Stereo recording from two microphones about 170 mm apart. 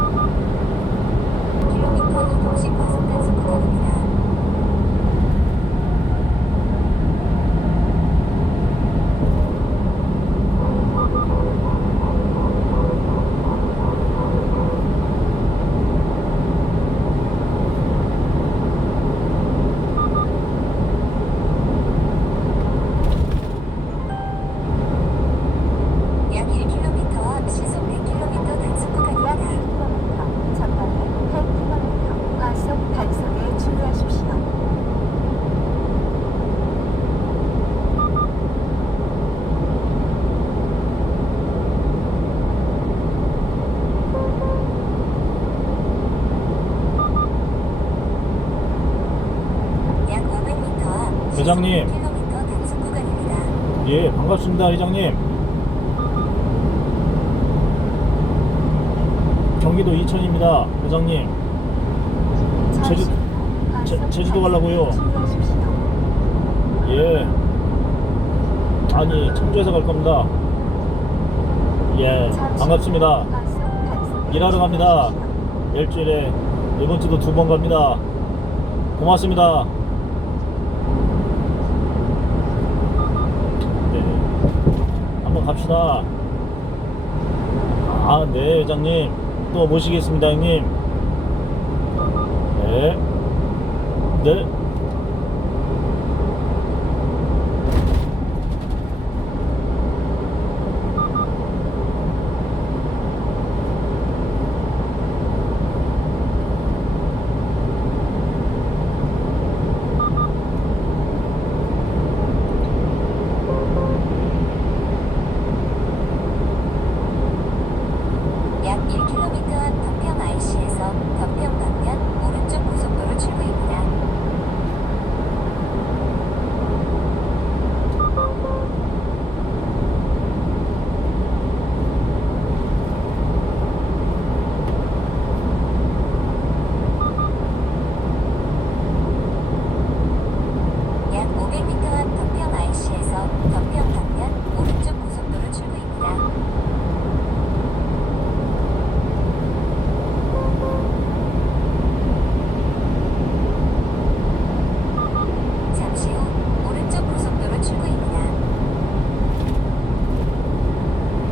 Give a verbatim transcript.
킬로미터는 오십 과속단속 구간입니다. 회장님, 예, 반갑습니다. 회장님, 경기도 이천입니다. 회장님, 제주, 제, 제주도 가려고요. 예, 아니 청주에서 갈 겁니다. 예, 반갑습니다. 일하러 갑니다. 일주일에 이번 주도 두 번 갑니다. 고맙습니다. 갑시다. 아, 네, 회장님. 또 모시겠습니다, 형님. 네. 네.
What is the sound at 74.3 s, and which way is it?
Speech, 35° left (ahead or behind).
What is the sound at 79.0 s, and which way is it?
Speech, 35° left (ahead or behind).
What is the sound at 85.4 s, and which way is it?
Speech, 35° left (ahead or behind).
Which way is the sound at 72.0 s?
35° left (ahead or behind).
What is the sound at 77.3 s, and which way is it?
Speech, 35° left (ahead or behind).